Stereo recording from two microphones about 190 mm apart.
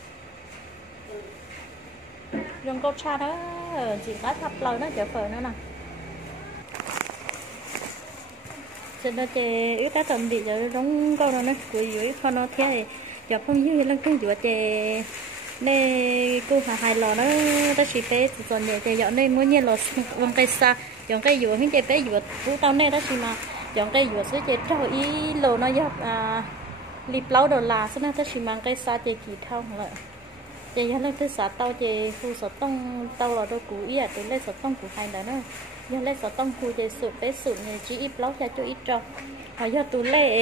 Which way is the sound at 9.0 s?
25° right (ahead or behind).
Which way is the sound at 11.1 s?
35° right (ahead or behind).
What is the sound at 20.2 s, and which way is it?
A woman's voice, 55° right (ahead or behind).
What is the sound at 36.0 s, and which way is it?
A woman's voice, 25° right (ahead or behind).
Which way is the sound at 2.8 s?
Centre (ahead or behind).